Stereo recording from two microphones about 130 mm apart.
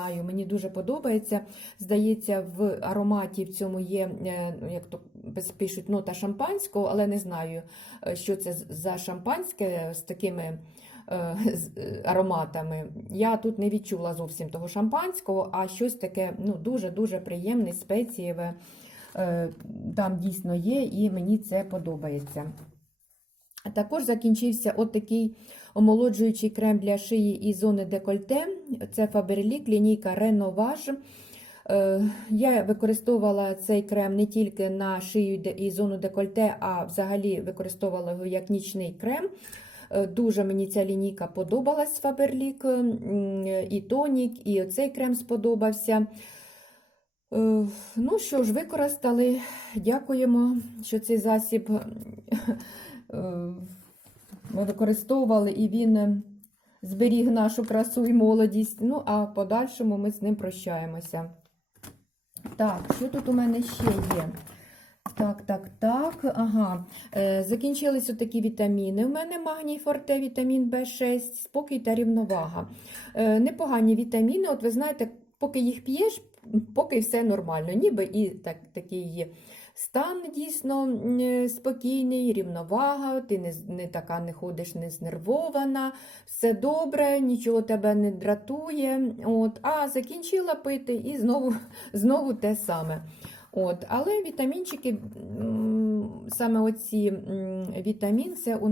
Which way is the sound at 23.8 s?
35° left (ahead or behind).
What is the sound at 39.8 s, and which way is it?
Speech, 35° left (ahead or behind).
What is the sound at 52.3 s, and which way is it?
Cough, 30° left (ahead or behind).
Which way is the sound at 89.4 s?
35° left (ahead or behind).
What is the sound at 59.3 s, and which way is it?
A woman's voice, 35° left (ahead or behind).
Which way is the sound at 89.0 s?
50° left (ahead or behind).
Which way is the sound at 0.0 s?
40° left (ahead or behind).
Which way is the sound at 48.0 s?
30° left (ahead or behind).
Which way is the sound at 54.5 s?
35° left (ahead or behind).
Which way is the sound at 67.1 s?
45° left (ahead or behind).